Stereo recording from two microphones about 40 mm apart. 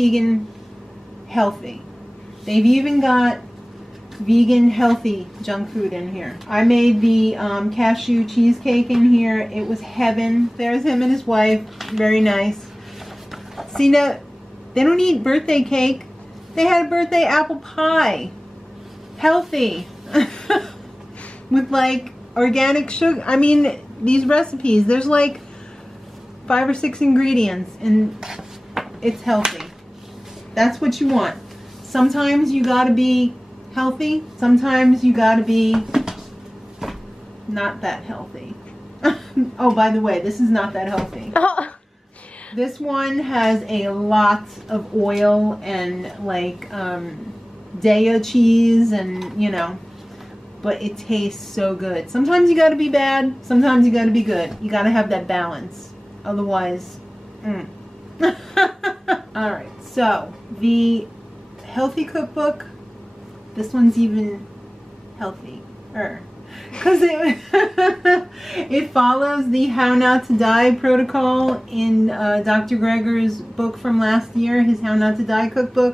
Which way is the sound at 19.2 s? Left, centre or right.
Centre.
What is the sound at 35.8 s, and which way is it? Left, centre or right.
Music, centre.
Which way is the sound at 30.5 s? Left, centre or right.
Centre.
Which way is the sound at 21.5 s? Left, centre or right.
Centre.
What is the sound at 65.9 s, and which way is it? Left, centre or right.
Speech, centre.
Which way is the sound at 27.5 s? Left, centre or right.
Centre.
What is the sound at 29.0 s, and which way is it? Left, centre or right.
A woman's voice, centre.